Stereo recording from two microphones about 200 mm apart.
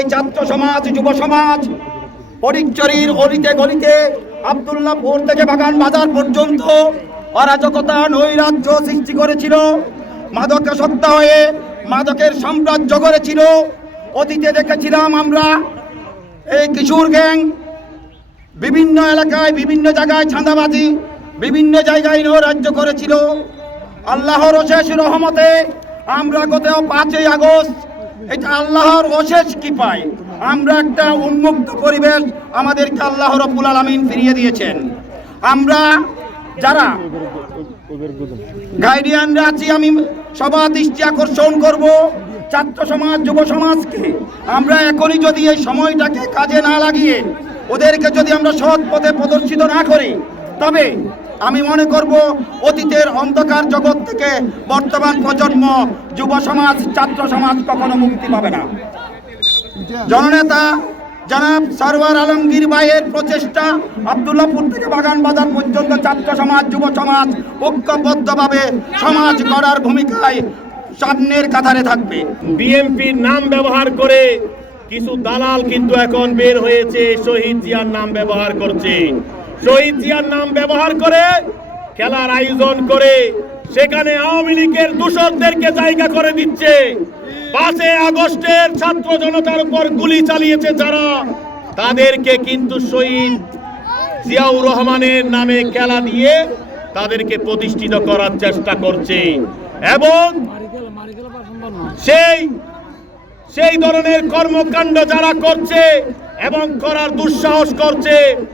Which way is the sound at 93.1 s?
45° left (ahead or behind).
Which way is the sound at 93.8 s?
45° left (ahead or behind).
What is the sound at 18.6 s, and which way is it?
A man's voice, centre (ahead or behind).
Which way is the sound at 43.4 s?
10° right (ahead or behind).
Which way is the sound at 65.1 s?
10° right (ahead or behind).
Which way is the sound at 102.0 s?
5° right (ahead or behind).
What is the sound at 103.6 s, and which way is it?
A man's voice, 5° right (ahead or behind).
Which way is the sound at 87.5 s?
Centre (ahead or behind).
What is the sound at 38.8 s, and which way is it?
A man's voice, 5° right (ahead or behind).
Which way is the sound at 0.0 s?
Centre (ahead or behind).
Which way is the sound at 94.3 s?
5° right (ahead or behind).